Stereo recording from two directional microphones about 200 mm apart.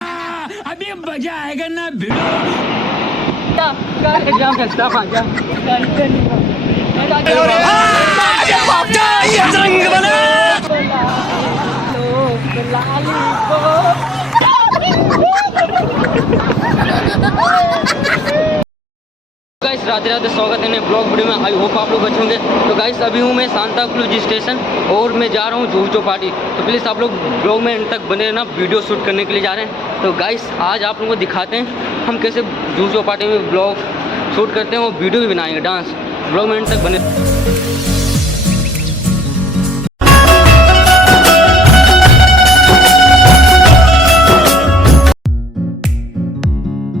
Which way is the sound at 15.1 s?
Centre (ahead or behind).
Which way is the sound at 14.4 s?
20° right (ahead or behind).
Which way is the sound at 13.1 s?
Centre (ahead or behind).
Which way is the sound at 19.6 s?
Centre (ahead or behind).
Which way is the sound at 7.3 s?
Centre (ahead or behind).